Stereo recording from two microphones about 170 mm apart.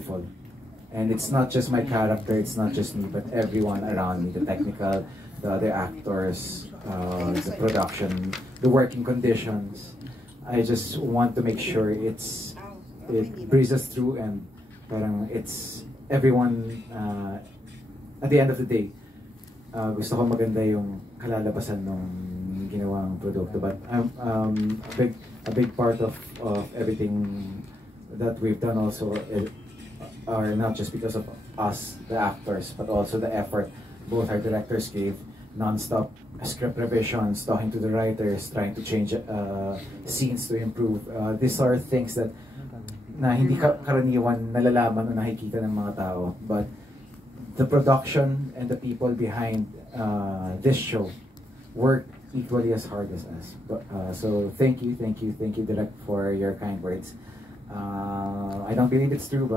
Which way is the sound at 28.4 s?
20° right (ahead or behind).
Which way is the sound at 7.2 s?
Centre (ahead or behind).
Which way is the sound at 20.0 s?
15° right (ahead or behind).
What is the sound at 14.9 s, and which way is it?
Speech, 20° right (ahead or behind).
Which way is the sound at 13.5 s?
15° right (ahead or behind).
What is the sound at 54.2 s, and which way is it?
A man's voice, 15° right (ahead or behind).